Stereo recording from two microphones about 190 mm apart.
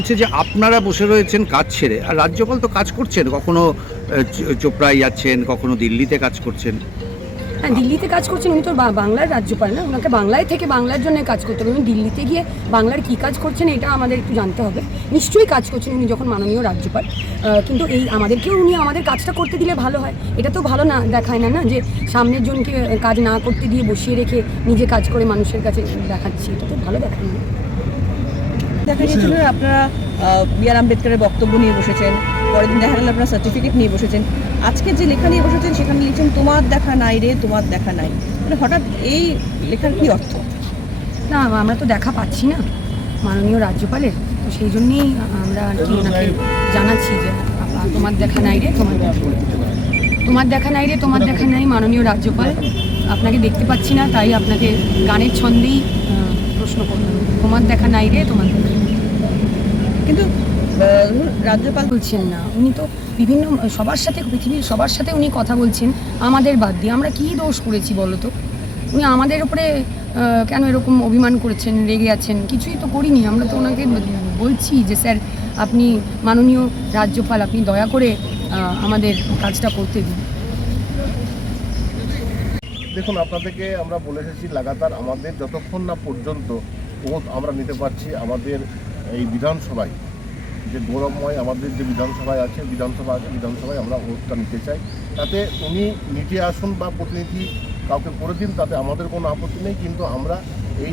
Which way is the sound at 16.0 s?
25° right (ahead or behind).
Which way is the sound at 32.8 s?
55° left (ahead or behind).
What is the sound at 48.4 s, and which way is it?
A woman's voice, centre (ahead or behind).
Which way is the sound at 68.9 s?
Centre (ahead or behind).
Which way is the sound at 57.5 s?
Centre (ahead or behind).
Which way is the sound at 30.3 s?
60° left (ahead or behind).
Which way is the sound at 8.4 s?
30° right (ahead or behind).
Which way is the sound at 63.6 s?
Centre (ahead or behind).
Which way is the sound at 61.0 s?
50° left (ahead or behind).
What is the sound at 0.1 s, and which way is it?
A man's voice, 30° right (ahead or behind).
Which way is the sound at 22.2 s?
25° right (ahead or behind).